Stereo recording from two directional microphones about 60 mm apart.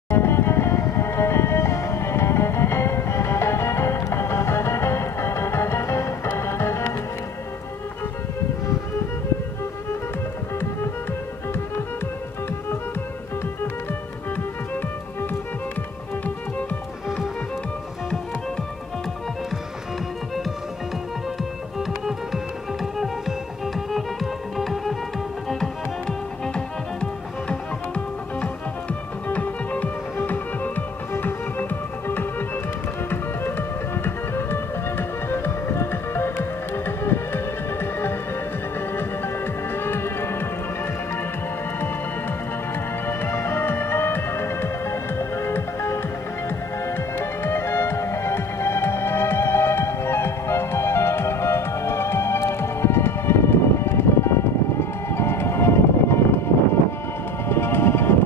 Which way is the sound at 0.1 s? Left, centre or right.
Left.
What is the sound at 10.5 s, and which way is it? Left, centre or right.
Music, left.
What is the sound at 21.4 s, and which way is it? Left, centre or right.
Music, centre.